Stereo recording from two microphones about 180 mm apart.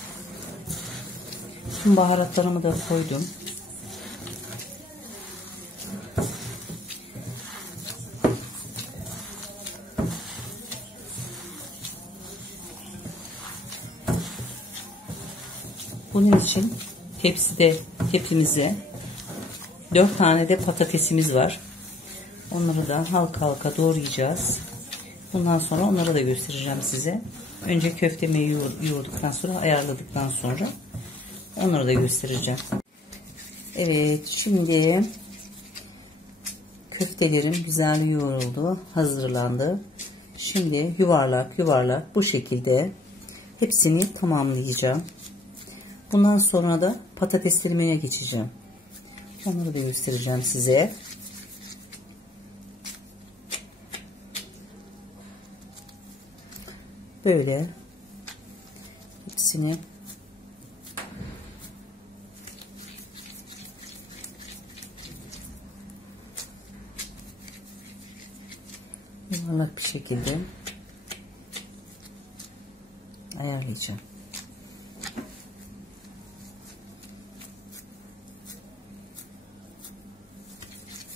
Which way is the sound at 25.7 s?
40° left (ahead or behind).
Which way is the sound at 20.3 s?
40° left (ahead or behind).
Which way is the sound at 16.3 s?
35° left (ahead or behind).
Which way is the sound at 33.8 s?
30° left (ahead or behind).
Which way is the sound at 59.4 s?
20° left (ahead or behind).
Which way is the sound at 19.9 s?
35° left (ahead or behind).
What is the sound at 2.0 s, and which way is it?
Speech, 30° left (ahead or behind).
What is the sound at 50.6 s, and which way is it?
Speech, 25° left (ahead or behind).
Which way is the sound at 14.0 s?
Centre (ahead or behind).